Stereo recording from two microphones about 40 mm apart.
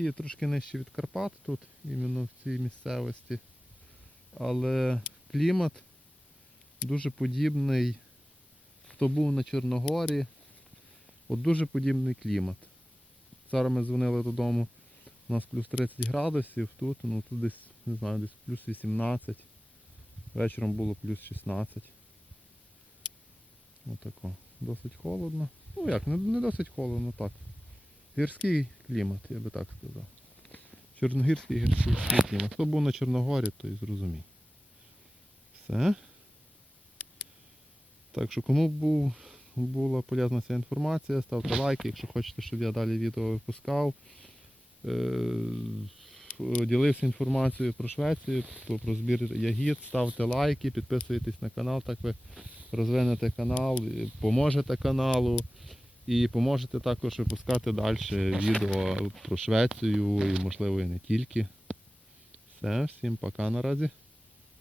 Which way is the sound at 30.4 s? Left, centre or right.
Left.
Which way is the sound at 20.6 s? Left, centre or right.
Centre.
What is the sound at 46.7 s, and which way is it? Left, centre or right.
Speech, centre.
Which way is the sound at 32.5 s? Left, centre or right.
Centre.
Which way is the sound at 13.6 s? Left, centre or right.
Centre.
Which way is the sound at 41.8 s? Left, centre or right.
Centre.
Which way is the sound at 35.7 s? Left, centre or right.
Centre.